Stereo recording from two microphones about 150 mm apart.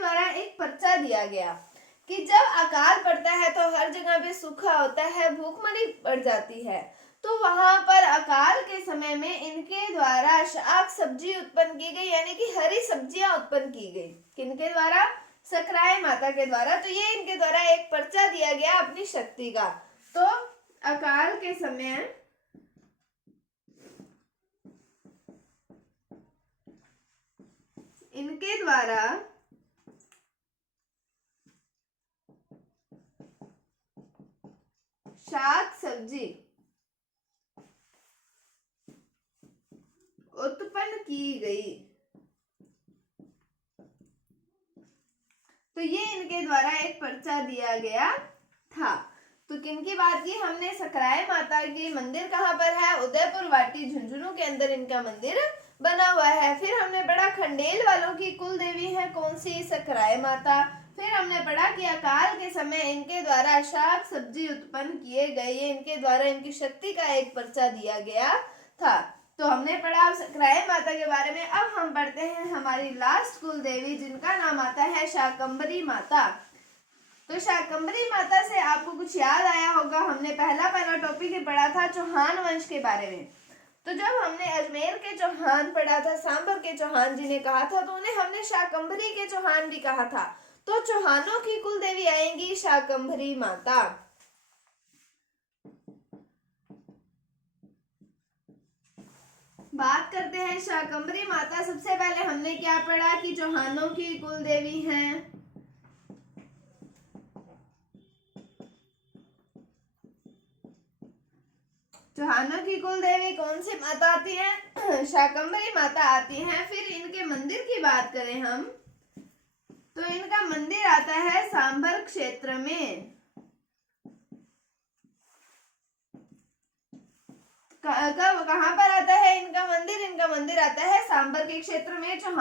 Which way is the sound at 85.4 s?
20° left (ahead or behind).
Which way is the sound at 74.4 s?
30° left (ahead or behind).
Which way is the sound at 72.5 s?
20° left (ahead or behind).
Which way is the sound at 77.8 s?
20° left (ahead or behind).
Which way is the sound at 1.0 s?
35° left (ahead or behind).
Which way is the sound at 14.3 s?
25° left (ahead or behind).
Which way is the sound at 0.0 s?
20° left (ahead or behind).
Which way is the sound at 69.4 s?
25° left (ahead or behind).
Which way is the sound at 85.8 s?
35° left (ahead or behind).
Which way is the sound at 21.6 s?
20° left (ahead or behind).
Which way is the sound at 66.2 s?
40° left (ahead or behind).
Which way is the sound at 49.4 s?
25° left (ahead or behind).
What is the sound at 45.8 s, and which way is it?
A woman's voice, 15° left (ahead or behind).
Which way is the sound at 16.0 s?
30° left (ahead or behind).